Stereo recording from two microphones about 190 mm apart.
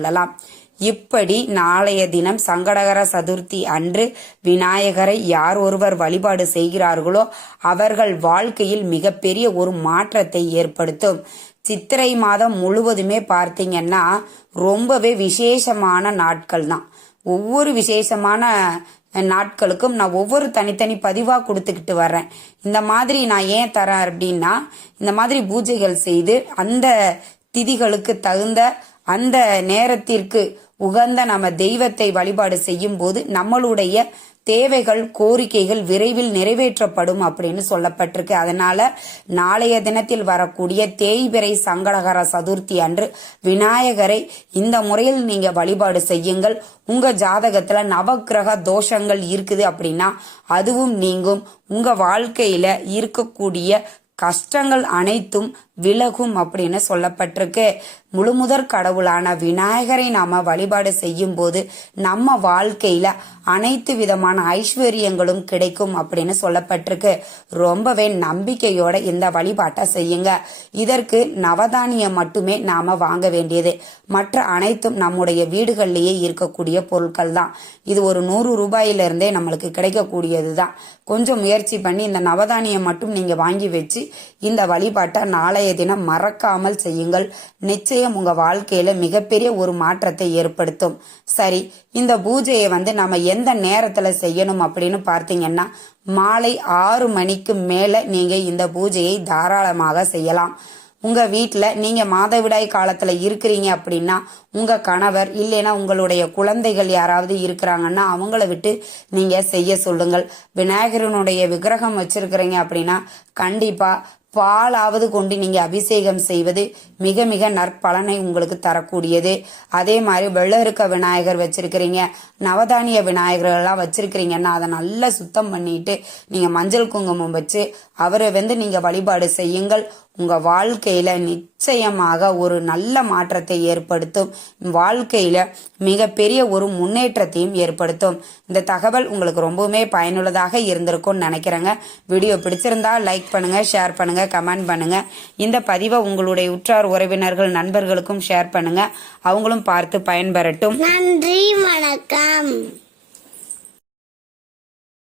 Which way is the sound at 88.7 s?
15° left (ahead or behind).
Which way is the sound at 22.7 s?
10° left (ahead or behind).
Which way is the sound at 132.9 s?
20° left (ahead or behind).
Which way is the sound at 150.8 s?
30° right (ahead or behind).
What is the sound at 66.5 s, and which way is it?
A woman's voice, 15° left (ahead or behind).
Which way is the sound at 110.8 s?
15° left (ahead or behind).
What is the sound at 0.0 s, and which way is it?
A woman's voice, 15° left (ahead or behind).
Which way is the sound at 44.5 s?
15° left (ahead or behind).